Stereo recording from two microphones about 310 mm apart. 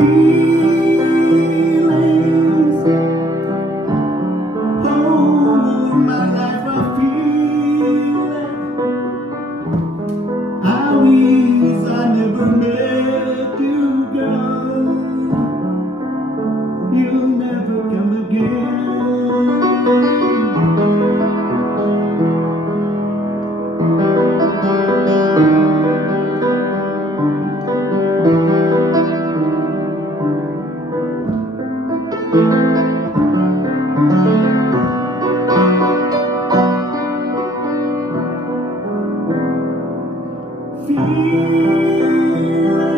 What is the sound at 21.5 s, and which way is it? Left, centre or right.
Music, centre.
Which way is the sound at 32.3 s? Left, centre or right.
Centre.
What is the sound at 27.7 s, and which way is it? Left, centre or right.
Music, centre.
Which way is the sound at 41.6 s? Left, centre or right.
Centre.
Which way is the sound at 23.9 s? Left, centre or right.
Centre.